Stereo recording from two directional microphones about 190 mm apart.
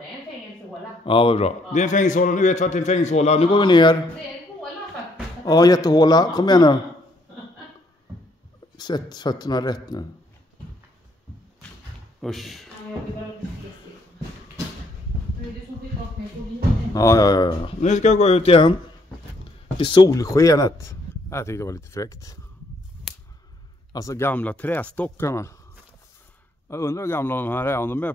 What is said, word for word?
Det är en fängelsehåla. Ja, vad bra. Det är en fängelsehåla. Nu vet vi att det är en fängelsehåla. Nu går vi ner. Det är en håla faktiskt. Ja, jättehåla. Kom igen nu. Sätt fötterna rätt nu. Usch. Ja, ja, ja. Nu ska jag gå ut igen. I solskenet. Jag tyckte det var lite fräckt. Alltså gamla trästockarna. Jag undrar hur gamla de här är. Om de är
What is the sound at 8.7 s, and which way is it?
A man's voice, 20° left (ahead or behind).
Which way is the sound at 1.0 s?
30° left (ahead or behind).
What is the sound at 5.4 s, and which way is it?
A man's voice, 20° left (ahead or behind).